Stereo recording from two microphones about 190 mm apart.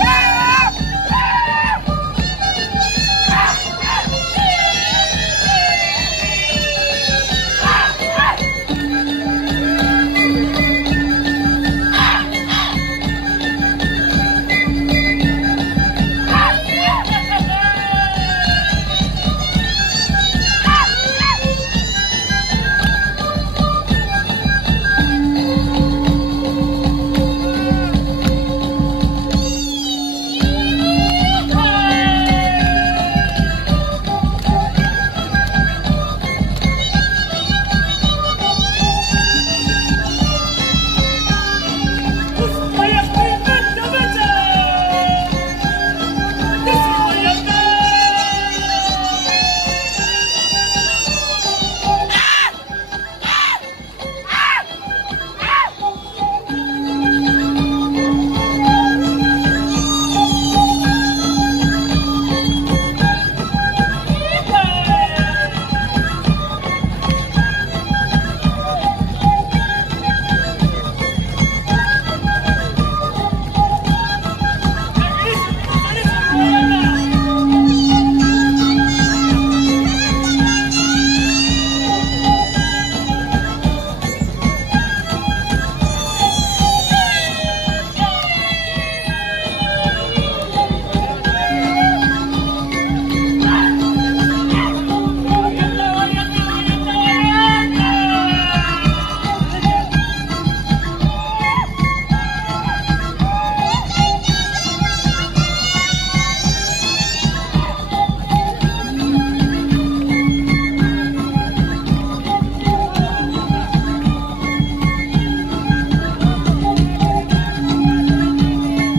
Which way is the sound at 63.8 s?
10° right (ahead or behind).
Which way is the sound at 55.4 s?
15° right (ahead or behind).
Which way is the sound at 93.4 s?
20° right (ahead or behind).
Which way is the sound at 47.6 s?
20° right (ahead or behind).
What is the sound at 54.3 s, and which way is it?
Music, 10° left (ahead or behind).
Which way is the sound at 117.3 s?
15° right (ahead or behind).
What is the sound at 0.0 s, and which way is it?
Crowd, 15° right (ahead or behind).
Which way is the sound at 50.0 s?
40° right (ahead or behind).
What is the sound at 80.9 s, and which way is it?
Music, 35° right (ahead or behind).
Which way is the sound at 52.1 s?
35° left (ahead or behind).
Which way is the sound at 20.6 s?
5° right (ahead or behind).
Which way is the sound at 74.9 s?
15° right (ahead or behind).